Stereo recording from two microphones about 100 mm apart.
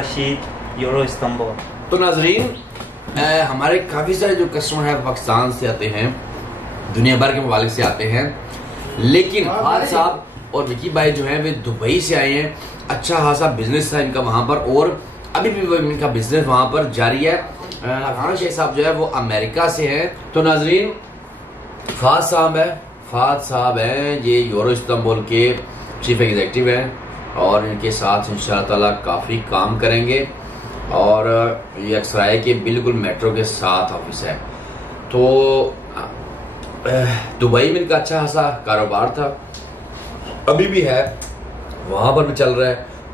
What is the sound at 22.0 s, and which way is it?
Speech, 15° left (ahead or behind).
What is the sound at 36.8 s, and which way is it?
Speech, 15° left (ahead or behind).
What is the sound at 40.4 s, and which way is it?
Speech, 15° left (ahead or behind).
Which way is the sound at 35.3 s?
15° left (ahead or behind).